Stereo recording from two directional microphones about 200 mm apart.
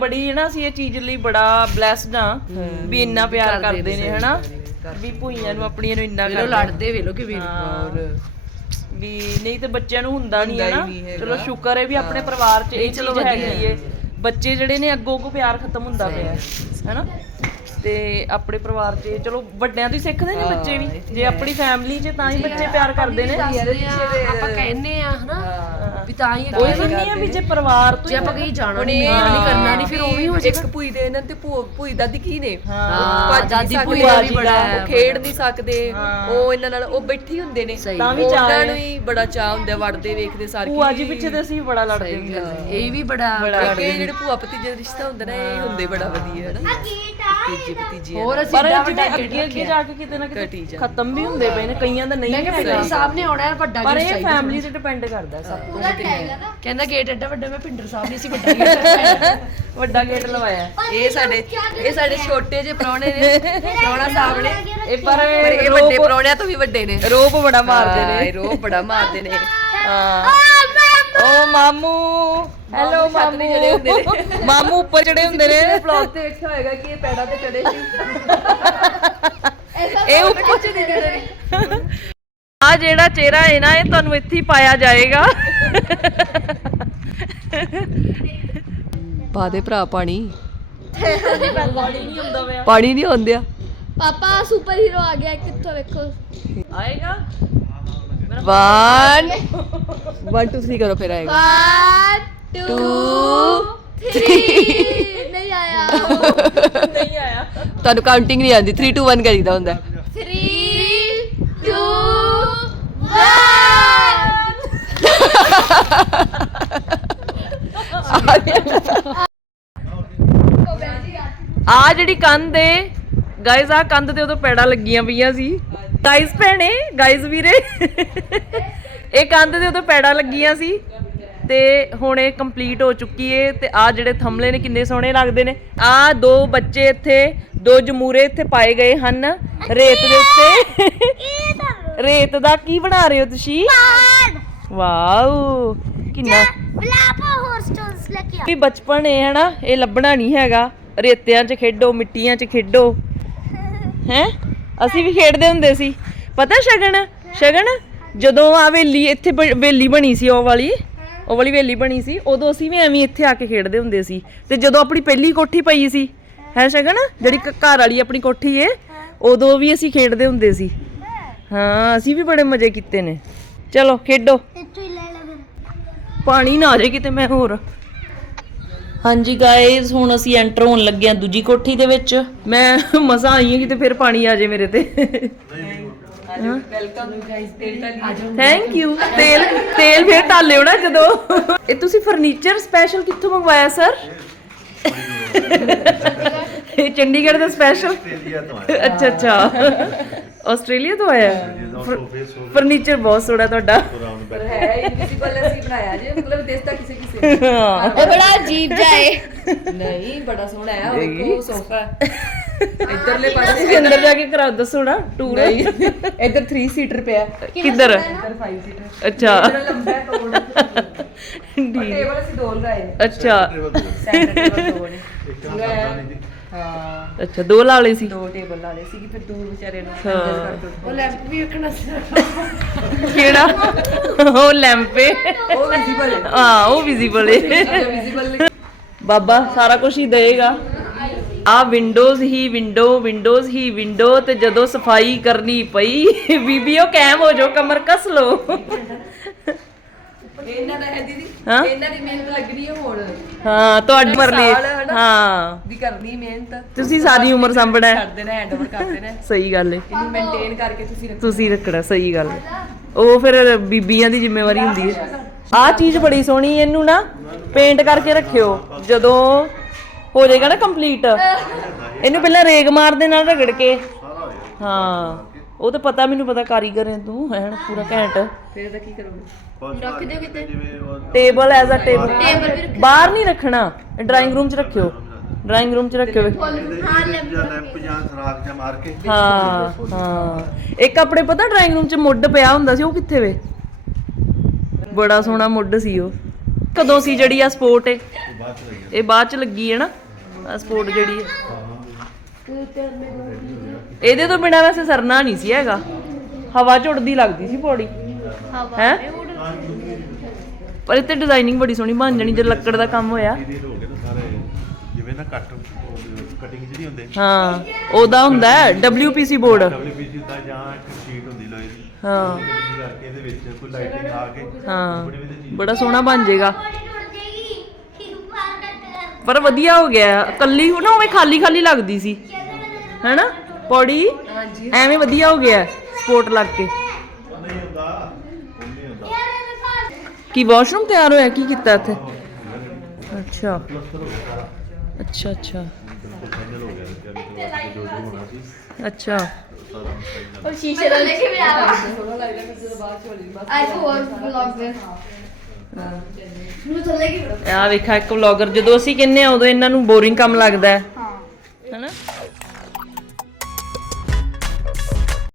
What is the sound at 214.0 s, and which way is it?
A woman's voice, 20° left (ahead or behind).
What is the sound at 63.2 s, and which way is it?
Speech, 20° right (ahead or behind).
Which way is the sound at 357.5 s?
5° left (ahead or behind).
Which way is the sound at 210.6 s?
45° left (ahead or behind).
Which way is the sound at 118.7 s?
10° left (ahead or behind).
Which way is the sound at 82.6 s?
5° left (ahead or behind).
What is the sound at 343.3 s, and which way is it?
A woman's voice, 15° left (ahead or behind).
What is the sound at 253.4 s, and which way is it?
A woman's voice, 5° right (ahead or behind).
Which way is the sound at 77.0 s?
15° right (ahead or behind).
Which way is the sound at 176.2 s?
15° left (ahead or behind).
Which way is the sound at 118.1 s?
Centre (ahead or behind).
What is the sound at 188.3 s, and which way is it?
A woman's voice, 10° left (ahead or behind).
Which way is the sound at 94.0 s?
20° right (ahead or behind).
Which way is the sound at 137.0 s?
5° left (ahead or behind).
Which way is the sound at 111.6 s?
20° right (ahead or behind).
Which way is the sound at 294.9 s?
15° left (ahead or behind).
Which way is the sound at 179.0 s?
20° right (ahead or behind).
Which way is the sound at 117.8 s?
20° left (ahead or behind).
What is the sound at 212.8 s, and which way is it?
A woman's voice, 60° left (ahead or behind).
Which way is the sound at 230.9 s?
40° right (ahead or behind).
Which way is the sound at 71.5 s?
10° right (ahead or behind).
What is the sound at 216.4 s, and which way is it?
A woman's voice, 55° left (ahead or behind).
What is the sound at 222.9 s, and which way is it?
Speech, centre (ahead or behind).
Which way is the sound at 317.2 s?
20° left (ahead or behind).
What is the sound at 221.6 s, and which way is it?
Speech, 5° left (ahead or behind).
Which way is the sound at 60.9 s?
25° left (ahead or behind).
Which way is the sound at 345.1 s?
25° left (ahead or behind).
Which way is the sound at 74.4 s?
20° right (ahead or behind).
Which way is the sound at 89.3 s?
Centre (ahead or behind).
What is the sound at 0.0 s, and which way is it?
Speech, 10° right (ahead or behind).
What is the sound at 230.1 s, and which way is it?
Speech, centre (ahead or behind).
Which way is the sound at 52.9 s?
25° left (ahead or behind).